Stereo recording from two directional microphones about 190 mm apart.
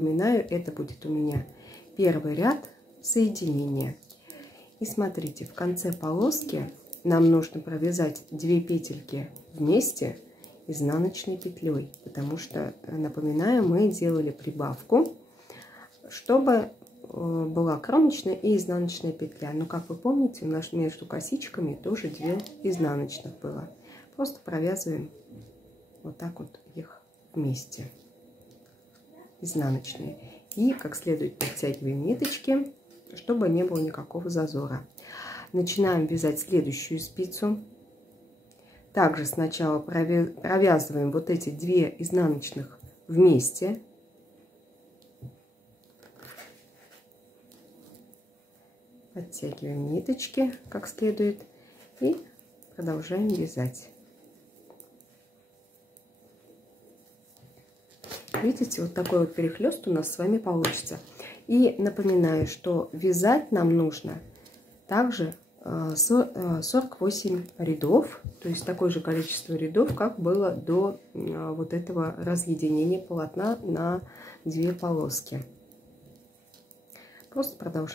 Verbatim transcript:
Напоминаю, это будет у меня первый ряд соединения. И смотрите, в конце полоски нам нужно провязать две петельки вместе изнаночной петлей, потому что, напоминаю, мы делали прибавку, чтобы была кромочная и изнаночная петля. Но, как вы помните, у нас между косичками тоже две изнаночных было. Просто провязываем вот так вот их вместе, изнаночные, и как следует подтягиваем ниточки, чтобы не было никакого зазора. Начинаем вязать следующую спицу. Также сначала провязываем вот эти две изнаночных вместе. Подтягиваем ниточки как следует и продолжаем вязать. Видите, вот такой вот перехлёст у нас с вами получится. И напоминаю, что вязать нам нужно также сорок восемь рядов, то есть такое же количество рядов, как было до вот этого разъединения полотна на две полоски. Просто продолжаем.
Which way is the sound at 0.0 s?
15° left (ahead or behind).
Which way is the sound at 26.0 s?
15° left (ahead or behind).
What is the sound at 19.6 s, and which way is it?
Speech, 15° left (ahead or behind).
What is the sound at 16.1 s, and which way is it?
Speech, 15° left (ahead or behind).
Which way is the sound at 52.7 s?
15° left (ahead or behind).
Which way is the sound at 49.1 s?
15° left (ahead or behind).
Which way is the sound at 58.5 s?
15° left (ahead or behind).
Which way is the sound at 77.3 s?
15° left (ahead or behind).